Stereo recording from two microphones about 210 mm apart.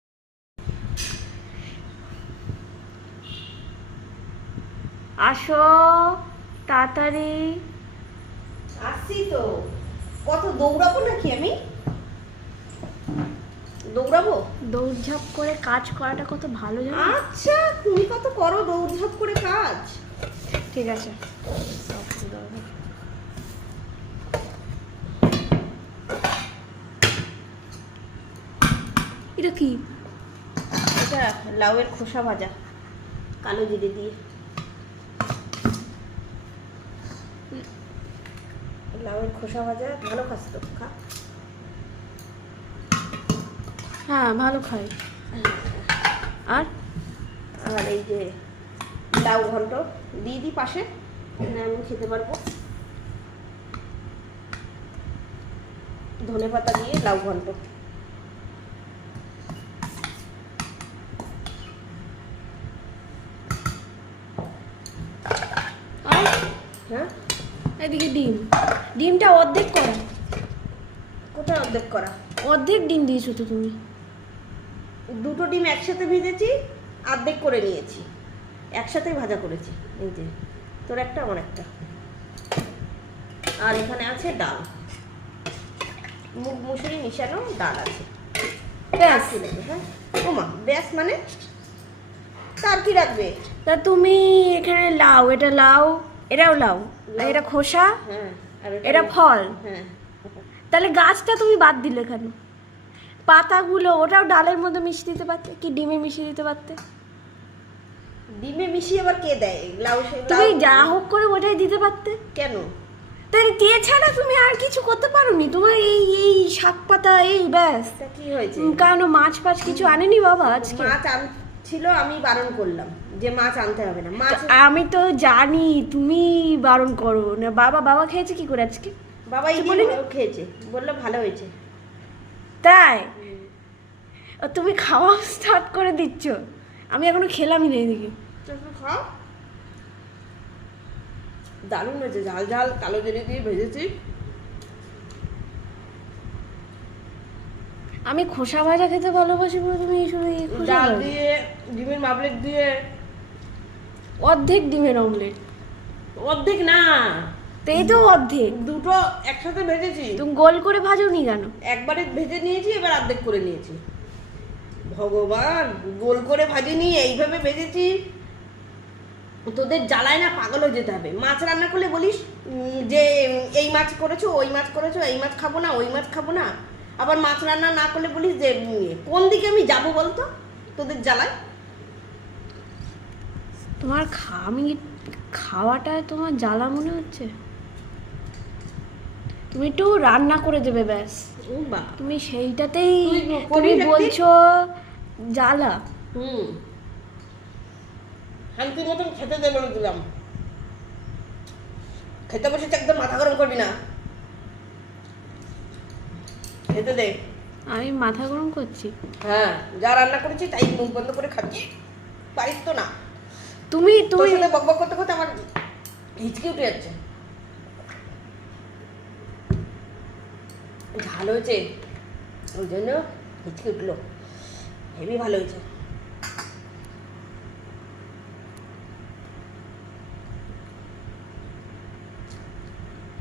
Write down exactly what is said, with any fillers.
আসো তাড়াতাড়ি। আসছি তো। কত দৌড়াবো নাকি আমি? দৌড়াবো? দৌড়ঝাঁপ করে কাজ করাটা কত ভালো জানো? আচ্ছা তুমি কত করো দৌড়ঝাঁপ করে কাজ। ঠিক আছে এটা কি? এটা লাউয়ের খোসা ভাজা কালো জিরে দিয়ে। লাউয়ের খোসা ভাজা ভালো খাস তো? খা। হ্যাঁ ভালো খাই। আর আর এই যে লাউ ঘন্ট দিয়ে দিই পাশে, আমি খেতে পারবো। ধনে পাতা দিয়ে লাউ ঘন্ট। হ্যাঁ এদিকে ডিম, ডিমটা অর্ধেক করা। কোথায় অর্ধেক করা? অর্ধেক ডিম দিয়েছো তো তুমি। দুটো ডিম একসাথে ভেজেছি, অর্ধেক করে নিয়েছি, একসাথে ভাজা করেছি। এই যে তোর একটা আমার একটা। আর এখানে আছে ডাল, মুগ মুসুরি মিশানো ডাল আছে। ব্যাস? হ্যাঁ। ওমা ব্যাস মানে তার কি রাখবে? তা তুমি এখানে লাউ, এটা লাউ, এটাও লাউ, এটা খোসা, হ্যাঁ, আর এটা ফল। হ্যাঁ তাহলে গাছটা তুমি বাদ দিলে কেন? পাতাগুলো ওটাও ডালের মধ্যে মিশিয়ে দিতে পারতে, কি ডিমে মিশিয়ে দিতে পারতে। ডিমে মিশিয়ে আবার কে দেয়? লাউ তুমি যা হোক করে ওটাই দিতে পারতে। কেন? তাহলে কে ছাড়া তুমি আর কিছু করতে পারোনি? তোমার এই এই শাক পাতা এই ব্যাস। কি হয়েছে? কারণ মাছ ফাছ কিছু আনেনি বাবা আজকে? মাছ আন ছিল, আমি বারণ করলাম যে মাছ আনতে হবে না। মাছ আমি তো জানি তুমি বারণ করো না। বাবা বাবা খেয়েছে কি করে আজকে? বাবা এই খেয়েছে, বললো ভালো হয়েছে। তাই তুমি খাওয়া স্টার্ট করে দিচ্ছ? আমি এখনো খেলামই না। এদিকে খাও, দারুণ হয়েছে। ঝাল ঝাল কালো জিরে দিয়ে ভেজেছি। আমি খোসা ভাজা খেতে ভালোবাসি বলে তুমি ডাল দিয়ে ডিমের মামলেট দিয়ে। অর্ধেক ডিমের অমলেট? অর্ধেক না, এই তো অর্ধেক। দুটো একসাথে ভেজেছি। তুমি গোল করে ভাজোনি কেন? একবারে ভেজে নিয়েছি, এবার অর্ধেক করে নিয়েছি। ভগবান, গোল করে ভাজিনি, এইভাবে ভেজেছি। তোদের জ্বালায় না পাগল হয়ে যেতে হবে। মাছ রান্না করলে বলিস যে এই মাছ করেছো, ওই মাছ করেছো, এই মাছ খাবো না, ওই মাছ খাবো না। আবার মাছ রান্না না করলে বলিস যে কোন দিকে আমি যাবো বলতো তোদের জ্বালায়। তোমার আমি খাওয়াটা তোমার জ্বালা মনে হচ্ছে? তুমি একটু রান্না করে দেবে ব্যাস। তুমি সেইটাতেই তুমি বলছো জ্বালা। হুম শান্তি মতন খেতে দে বলে দিলাম। খেতে বসে একদম মাথা গরম করবি না, খেতে দে। আমি মাথা গরম করছি? হ্যাঁ, যা রান্না করেছি তাই মুখ বন্ধ করে খাচ্ছি। পারিস তো না তুমি। তুমি বকবক করতে করতে আমার হিচকি উঠে যাচ্ছে। ঝাল হয়েছে ওই জন্য হিচকি উঠলো। হেবি ভালো হয়েছে।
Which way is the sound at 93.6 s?
15° right (ahead or behind).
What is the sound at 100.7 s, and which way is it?
A woman's voice, 10° right (ahead or behind).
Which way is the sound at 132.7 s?
45° left (ahead or behind).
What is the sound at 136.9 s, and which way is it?
A woman's voice, 25° right (ahead or behind).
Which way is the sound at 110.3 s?
5° right (ahead or behind).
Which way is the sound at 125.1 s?
10° right (ahead or behind).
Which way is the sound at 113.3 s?
15° right (ahead or behind).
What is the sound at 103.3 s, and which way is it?
A woman's voice, 10° right (ahead or behind).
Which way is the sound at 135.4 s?
45° left (ahead or behind).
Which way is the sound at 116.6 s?
25° right (ahead or behind).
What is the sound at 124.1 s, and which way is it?
A woman's voice, 45° left (ahead or behind).